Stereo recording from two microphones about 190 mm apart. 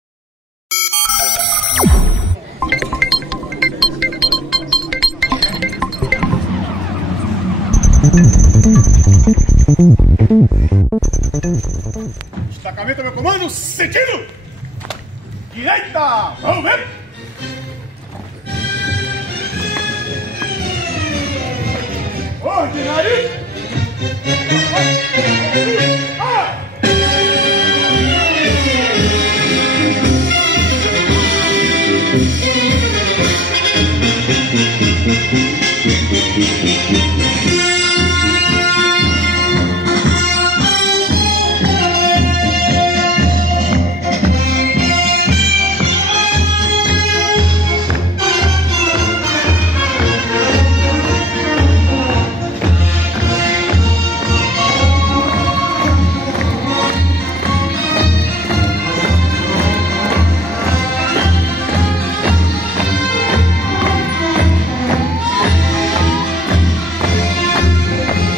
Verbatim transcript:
Destacamento, meu comando, sentido! Direita! Vamos ver! Ordinário! Ah!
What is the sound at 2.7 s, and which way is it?
Music, centre (ahead or behind).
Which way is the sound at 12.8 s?
50° right (ahead or behind).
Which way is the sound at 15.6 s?
25° right (ahead or behind).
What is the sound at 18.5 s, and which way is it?
Music, 65° right (ahead or behind).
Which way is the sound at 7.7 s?
Centre (ahead or behind).